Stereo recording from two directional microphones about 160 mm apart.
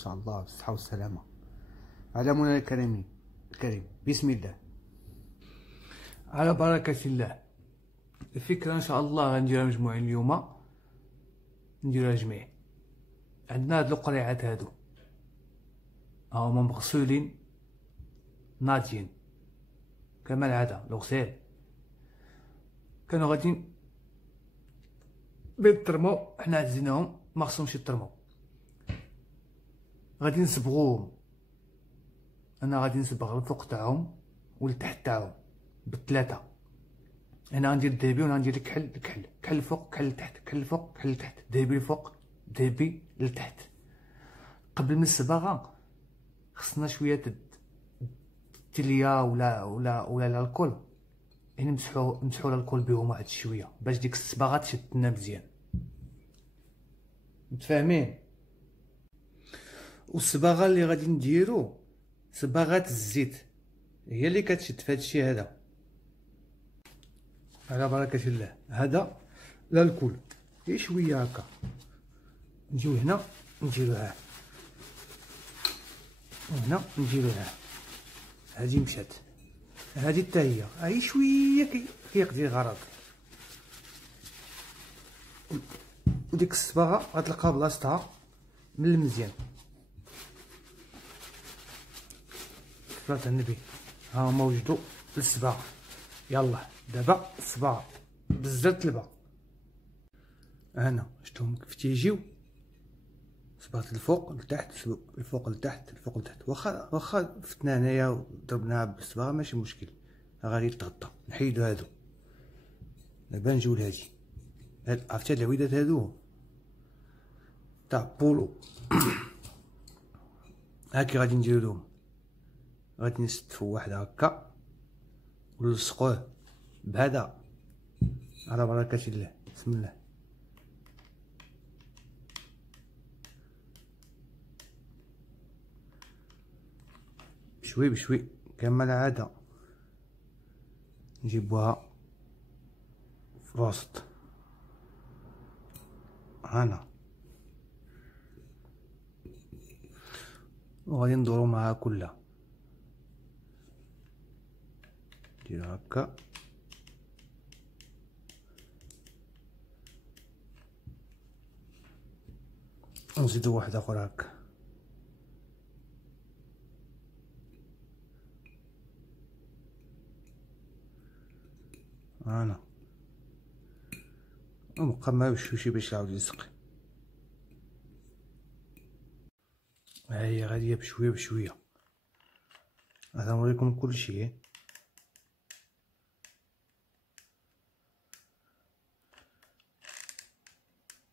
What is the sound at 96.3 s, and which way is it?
Speech, 5° right (ahead or behind).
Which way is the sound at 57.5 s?
Centre (ahead or behind).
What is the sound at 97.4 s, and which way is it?
Speech, 10° right (ahead or behind).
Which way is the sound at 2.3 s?
10° left (ahead or behind).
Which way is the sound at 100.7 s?
Centre (ahead or behind).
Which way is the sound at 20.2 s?
5° left (ahead or behind).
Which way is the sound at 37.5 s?
10° left (ahead or behind).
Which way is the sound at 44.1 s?
10° left (ahead or behind).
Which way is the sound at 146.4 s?
5° left (ahead or behind).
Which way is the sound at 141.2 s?
15° left (ahead or behind).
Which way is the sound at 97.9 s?
Centre (ahead or behind).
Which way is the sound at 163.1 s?
25° left (ahead or behind).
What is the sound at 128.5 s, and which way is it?
Speech, 20° right (ahead or behind).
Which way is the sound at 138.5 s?
10° left (ahead or behind).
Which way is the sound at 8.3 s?
10° left (ahead or behind).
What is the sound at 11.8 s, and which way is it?
Speech, 10° left (ahead or behind).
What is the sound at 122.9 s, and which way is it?
Speech, centre (ahead or behind).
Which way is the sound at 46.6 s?
5° left (ahead or behind).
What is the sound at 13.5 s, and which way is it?
Speech, 10° left (ahead or behind).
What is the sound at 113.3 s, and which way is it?
A man's voice, 30° left (ahead or behind).